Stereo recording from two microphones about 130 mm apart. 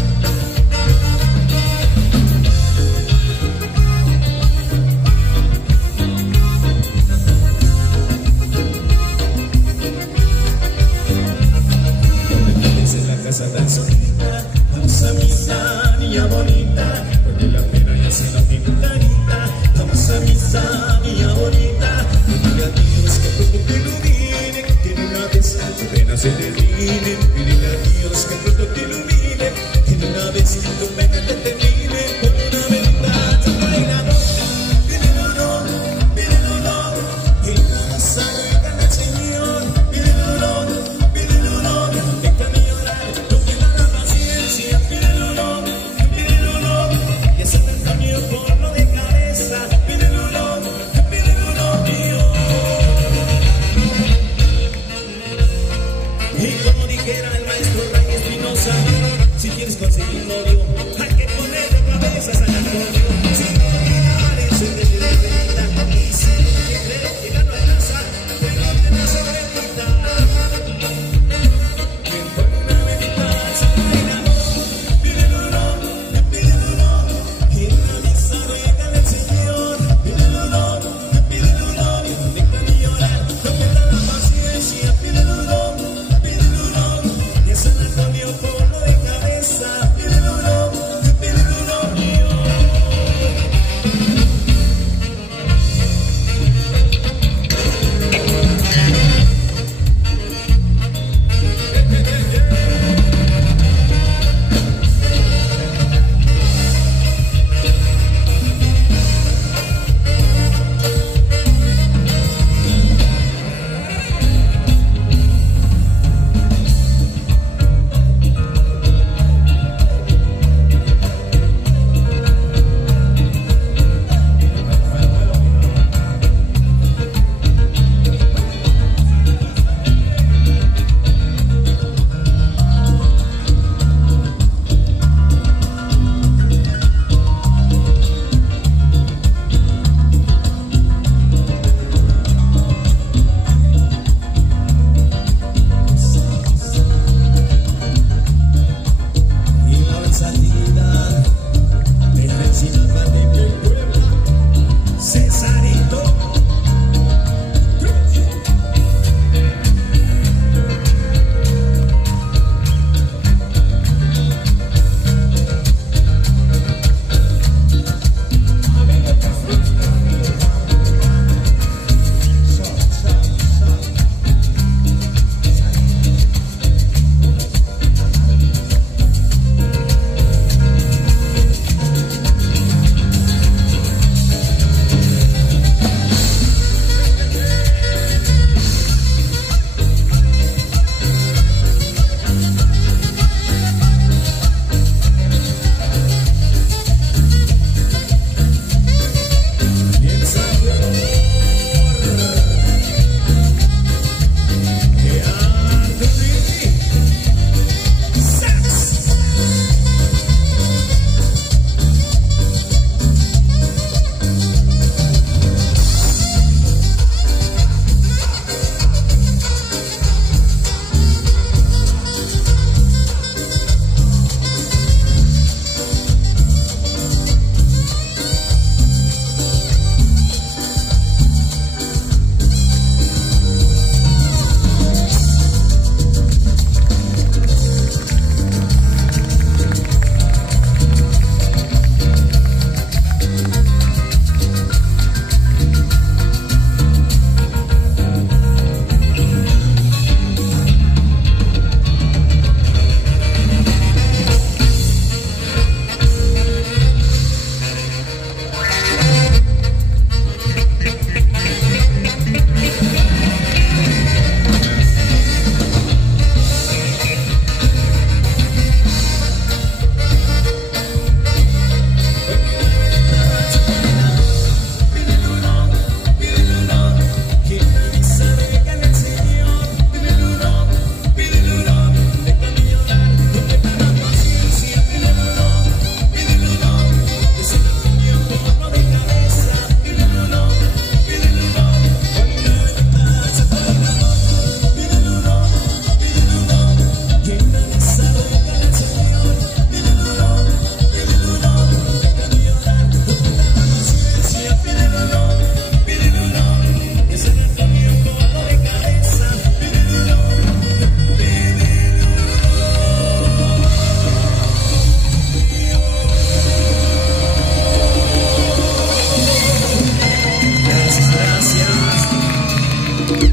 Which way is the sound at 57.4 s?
50° left (ahead or behind).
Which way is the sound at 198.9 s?
45° left (ahead or behind).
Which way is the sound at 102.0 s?
50° left (ahead or behind).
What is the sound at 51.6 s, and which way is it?
Music, 55° left (ahead or behind).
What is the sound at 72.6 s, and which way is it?
Music, 45° left (ahead or behind).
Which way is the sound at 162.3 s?
50° left (ahead or behind).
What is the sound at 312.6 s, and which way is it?
Music, 55° left (ahead or behind).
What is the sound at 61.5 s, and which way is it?
Music, 60° left (ahead or behind).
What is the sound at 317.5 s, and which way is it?
Music, 50° left (ahead or behind).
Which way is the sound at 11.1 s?
55° left (ahead or behind).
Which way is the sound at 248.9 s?
55° left (ahead or behind).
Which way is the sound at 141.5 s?
55° left (ahead or behind).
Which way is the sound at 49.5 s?
55° left (ahead or behind).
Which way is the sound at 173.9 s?
50° left (ahead or behind).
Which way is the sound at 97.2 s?
50° left (ahead or behind).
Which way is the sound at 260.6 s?
45° left (ahead or behind).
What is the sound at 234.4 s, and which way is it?
Music, 50° left (ahead or behind).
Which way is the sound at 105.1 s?
50° left (ahead or behind).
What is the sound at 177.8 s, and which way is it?
Music, 50° left (ahead or behind).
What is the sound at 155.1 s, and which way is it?
Music, 50° left (ahead or behind).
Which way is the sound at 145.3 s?
50° left (ahead or behind).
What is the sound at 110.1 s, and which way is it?
Music, 60° left (ahead or behind).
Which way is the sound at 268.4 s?
45° left (ahead or behind).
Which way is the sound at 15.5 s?
50° left (ahead or behind).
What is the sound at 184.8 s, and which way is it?
Music, 50° left (ahead or behind).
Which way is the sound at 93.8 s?
55° left (ahead or behind).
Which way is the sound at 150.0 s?
55° left (ahead or behind).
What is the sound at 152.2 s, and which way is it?
Music, 55° left (ahead or behind).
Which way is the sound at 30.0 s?
45° left (ahead or behind).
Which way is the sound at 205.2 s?
45° left (ahead or behind).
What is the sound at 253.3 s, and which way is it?
Music, 50° left (ahead or behind).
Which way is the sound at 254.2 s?
50° left (ahead or behind).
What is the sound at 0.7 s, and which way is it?
Music, 50° left (ahead or behind).